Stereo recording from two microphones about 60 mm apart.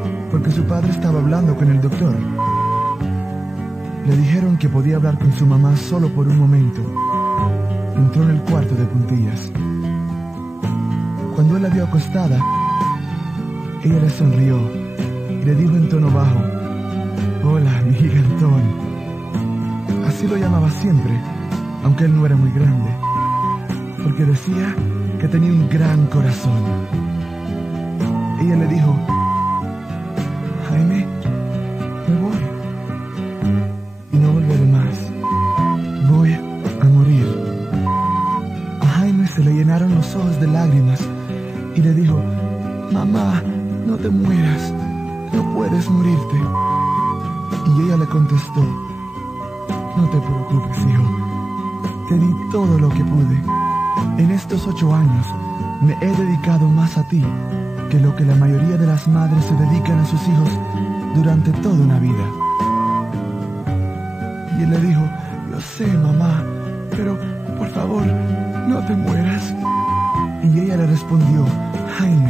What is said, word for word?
porque su padre estaba hablando con el doctor. Le dijeron que podía hablar con su mamá solo por un momento. Entró en el cuarto de puntillas. Cuando él la vio acostada, ella le sonrió y le dijo en tono bajo: «Hola, mi gigantón». Así lo llamaba siempre, aunque él no era muy grande, porque decía que tenía un gran corazón. Ella le dijo: «Jaime, me voy y no volveré más. Voy a morir». A Jaime se le llenaron los ojos de lágrimas y le dijo: «Mamá, no te mueras, no puedes morirte». Y ella le contestó: «No te preocupes, hijo, te di todo lo que pude. En estos ocho años me he dedicado más a ti que lo que la mayoría de las madres se dedican a sus hijos durante toda una vida». Y él le dijo: «Yo sé, mamá, pero por favor, no te mueras». Y ella le respondió: «Jaime,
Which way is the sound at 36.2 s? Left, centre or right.
Centre.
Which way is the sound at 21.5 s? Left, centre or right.
Centre.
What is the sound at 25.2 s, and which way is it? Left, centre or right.
Speech, centre.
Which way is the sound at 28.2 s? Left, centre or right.
Centre.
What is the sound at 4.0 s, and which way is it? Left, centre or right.
Speech, centre.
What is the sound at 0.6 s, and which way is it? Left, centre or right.
Speech, centre.